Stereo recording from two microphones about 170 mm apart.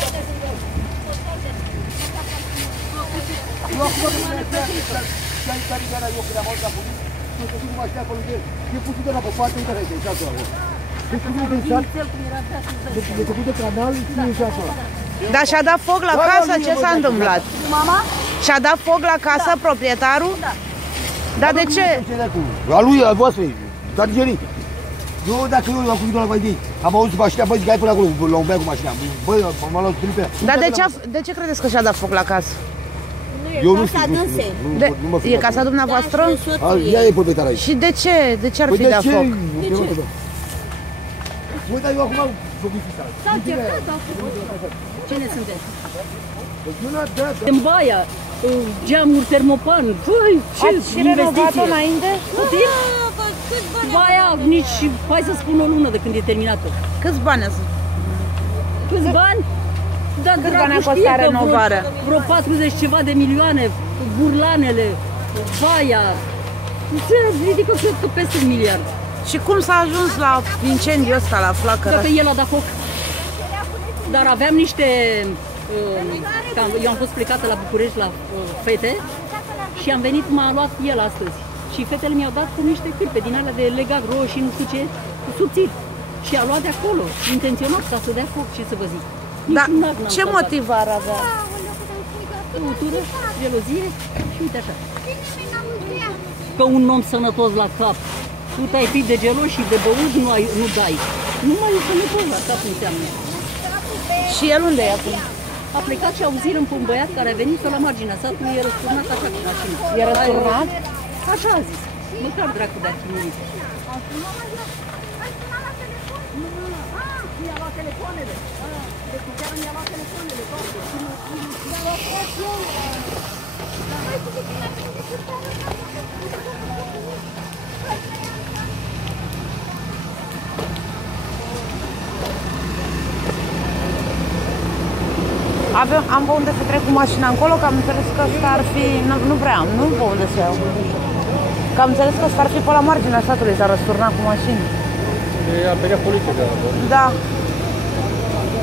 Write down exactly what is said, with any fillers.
Yok yok gel gel gel yok ya hoca bu. Çünkü bu maçta konuşuyor. Bir pusu da bu parti de rehte çal doğru. Dar și-a dat foc la casă? Ce s-a întâmplat? Mama? Și-a dat foc la casă proprietarul? Da. Dar de ce? A lui, a voastră, dar digeri. Eu dacă eu am făcut la Vaidei, am auzit mașina, bă, zic, hai până acolo, la un bea cu mașina. Bă, m-am luat pe. Dar de ce, de ce credeți că și-a dat foc la casă? Eu nu știu. E casa dumneavoastră? Ea e proprietară aici. Și de ce? De ce ar fi dat foc? De ce? Bă, dar eu acum am făcut fiscal. S-a certat, a făcut. Cine sunteți? În baia, geamuri, termopan, băi, ce investiție! Ați și renovat-o înainte? Baia, nici, hai să spun o lună de când e terminată. Câți bani ați? Câți bani? Da, câți bani a costat renovarea? Vreo patruzeci ceva de milioane, burlanele, baia, se ridică cred că peste un miliard. Și cum s-a ajuns la incendiul ăsta, la flacără? Dacă el a dat foc. Dar aveam niște... Uh, eu am fost plecată la București la uh, fete și am venit, m-a luat el astăzi. Și fetele mi-au dat cu niște cârpe din alea de legat roșii, nu știu ce, subțiri. Și a luat de acolo, intenționat, ca să dea foc, ce să vă zic. Dar ce motiv ar avea? Utură, gelozie și uite așa. Că un om sănătos la cap, tu te-ai fi de gelos și de băut nu, ai, nu dai. Nu mai e sănătos la cap înseamnă. Și el unde e acum? A plecat și auzit în un băiat care a venit pe la marginea satului, e răsturnat așa cu mașina. E răsturnat? Așa a zis. Măcar dracu de-a fi murit. Mi-a luat telefoanele. Deci chiar mi-a luat telefoanele toate. Mi-a luat Avem, am pe unde să trec cu mașina încolo, că am înțeles că ăsta ar fi... Nu, nu vreau, nu pe unde să iau. Că am înțeles că ăsta ar fi pe la marginea satului, s-a răsturnat cu mașini. E a plecat poliția de acolo. Da.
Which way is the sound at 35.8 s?
35° right (ahead or behind).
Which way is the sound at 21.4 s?
10° right (ahead or behind).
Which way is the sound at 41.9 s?
45° left (ahead or behind).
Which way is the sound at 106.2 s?
45° right (ahead or behind).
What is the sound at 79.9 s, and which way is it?
Speech, 50° right (ahead or behind).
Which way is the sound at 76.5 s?
55° right (ahead or behind).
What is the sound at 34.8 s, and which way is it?
Speech, 15° right (ahead or behind).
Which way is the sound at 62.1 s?
50° right (ahead or behind).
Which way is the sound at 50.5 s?
10° right (ahead or behind).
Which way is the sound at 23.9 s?
10° left (ahead or behind).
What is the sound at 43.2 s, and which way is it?
Speech, 50° right (ahead or behind).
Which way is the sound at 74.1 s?
50° right (ahead or behind).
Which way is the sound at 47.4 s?
45° right (ahead or behind).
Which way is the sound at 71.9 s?
50° right (ahead or behind).